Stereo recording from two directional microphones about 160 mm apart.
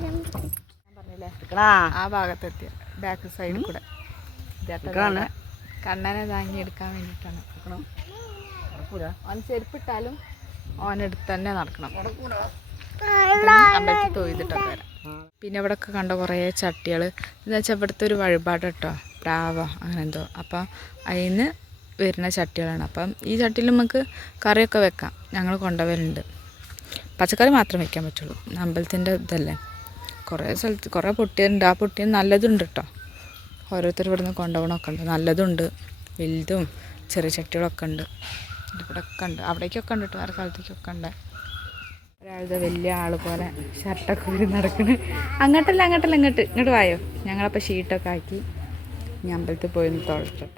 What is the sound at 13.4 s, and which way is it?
Speech, 5° right (ahead or behind).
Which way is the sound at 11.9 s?
90° right.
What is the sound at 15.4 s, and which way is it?
Speech, 5° right (ahead or behind).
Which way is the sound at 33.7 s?
25° right (ahead or behind).